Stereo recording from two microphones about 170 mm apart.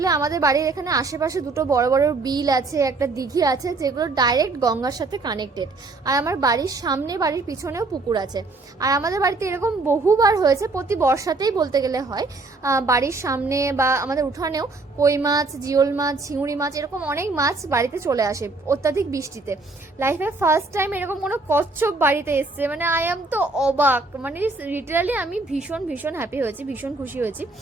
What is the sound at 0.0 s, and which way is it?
A woman's voice, 20° right (ahead or behind).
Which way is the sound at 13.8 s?
15° right (ahead or behind).